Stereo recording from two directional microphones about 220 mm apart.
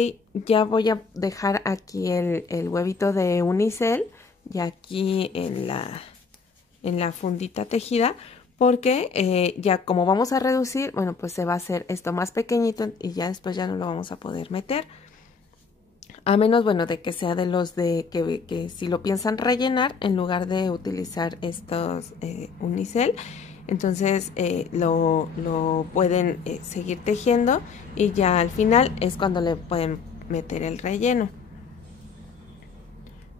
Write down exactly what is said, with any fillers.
Y ya voy a dejar aquí el, el huevito de unicel, y aquí en la, en la fundita tejida, porque eh, ya como vamos a reducir, bueno, pues se va a hacer esto más pequeñito y ya después ya no lo vamos a poder meter. A menos, bueno, de que sea de los de que, que si lo piensan rellenar, en lugar de utilizar estos eh, unicel, entonces eh, lo, lo pueden eh, seguir tejiendo y ya al final es cuando le pueden meter el relleno.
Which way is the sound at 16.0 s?
25° left (ahead or behind).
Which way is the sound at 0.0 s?
30° left (ahead or behind).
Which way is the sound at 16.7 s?
20° left (ahead or behind).